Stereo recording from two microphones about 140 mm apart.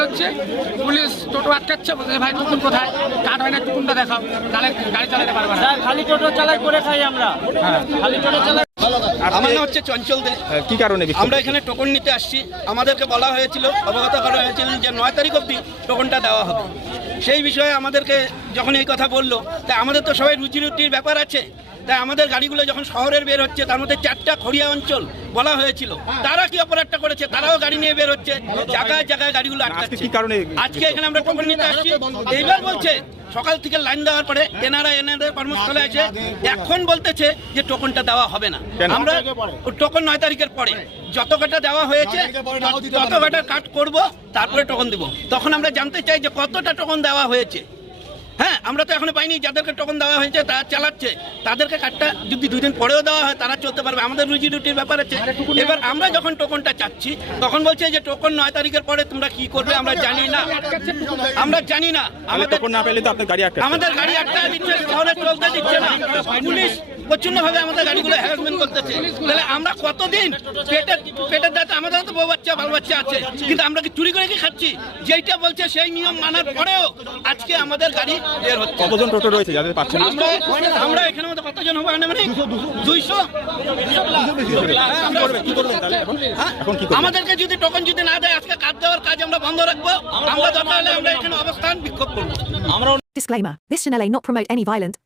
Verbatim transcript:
হচ্ছে পুলিশ টোটো আটকাচ্ছে, বলছে ভাই টুকুন কোথায়, কার্ড হয় না টুকুনটা দেখাও, নাহলে গাড়ি চালাতে পারবে না। খালি টোটো চালাই করে খাই আমরা, খালি টোটো চালাই। আমার নাম হচ্ছে চঞ্চল দে। কি কারণে আমরা এখানে টোকন নিতে আসছি? আমাদেরকে বলা হয়েছিল, অবগত করা হয়েছিল যে নয় তারিখ অবধি টোকনটা দেওয়া হবে। সেই বিষয়ে আমাদেরকে যখন এই কথা বললো, তাই আমাদের তো সবাই রুজি রুটির ব্যাপার আছে, তাই আমাদের গাড়িগুলো যখন শহরের বের হচ্ছে, তার মধ্যে চারটা খড়িয়া অঞ্চল বলা হয়েছিল, তারা কি অপরাধটা করেছে? তারাও গাড়ি নিয়ে বের হচ্ছে, জায়গায় জায়গায় গাড়িগুলো আটকাচ্ছে। আজকে এখানে আমরা টোকন নিতে আসছি, এইবার বলছে সকাল থেকে লাইন দেওয়ার পরে এনারা এনাদের কর্মস্থলে আছে, এখন বলতেছে যে টোকনটা দেওয়া হবে না। আমরা টোকন নয় তারিখের পরে যত কাটা দেওয়া হয়েছে তত কাটার কাট করব, তারপরে টোকন দিব। তখন আমরা জানতে চাই যে কতটা টোকন দেওয়া হয়েছে। হ্যাঁ, আমরা তো এখনো পাইনি। যাদেরকে টোকন দেওয়া হয়েছে তারা চালাচ্ছে, তাদেরকে কার্ডটা যদি দুই দিন পরেও দেওয়া হয় তারা চলতে পারবে। আমাদের রুজি রুটির ব্যাপার আছে। এবার আমরা যখন টোকনটা চাচ্ছি তখন বলছে যে টোকন নয় তারিখের পরে তোমরা কি করবে আমরা জানি না, আমরা জানি না। আমাদের আমাদের গাড়ি আটকা দিচ্ছে, শহরে চলতে দিচ্ছে না। পুলিশ প্রচন্ড ভাবে আমাদের গাড়িগুলো হ্যারাসমেন্ট করতেছে। তাহলে আমরা কতদিন পেটের পেটের দাঁতে, আমাদের তো বউ বাচ্চা বাল বাচ্চা আছে, কিন্তু আমরা কি চুরি করে কি খাচ্ছি? যেইটা বলছে সেই নিয়ম মানার পরেও আজকে আমাদের গাড়ি বের হচ্ছে। কতজন টোটো রয়েছে যাদের পাচ্ছেন? আমরা আমরা এখানে মধ্যে কতজন হবে মানে দুইশো। আমাদেরকে যদি টোকন যদি না দেয়, আজকে কাজ দেওয়ার কাজ আমরা বন্ধ রাখবো। আমরা দরকার হলে আমরা এখানে অবস্থান বিক্ষোভ করবো। আমরা Disclaimer. This channel may not promote any violent,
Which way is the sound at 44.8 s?
25° left (ahead or behind).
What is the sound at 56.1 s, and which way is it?
A man's voice, 20° left (ahead or behind).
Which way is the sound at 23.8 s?
20° left (ahead or behind).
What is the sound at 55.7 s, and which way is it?
A man's voice, 5° left (ahead or behind).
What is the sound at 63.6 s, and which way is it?
A man's voice, 25° left (ahead or behind).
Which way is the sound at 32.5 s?
15° left (ahead or behind).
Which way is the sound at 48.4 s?
20° left (ahead or behind).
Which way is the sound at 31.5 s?
65° right (ahead or behind).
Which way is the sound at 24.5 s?
20° left (ahead or behind).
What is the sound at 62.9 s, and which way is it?
Speech, 45° left (ahead or behind).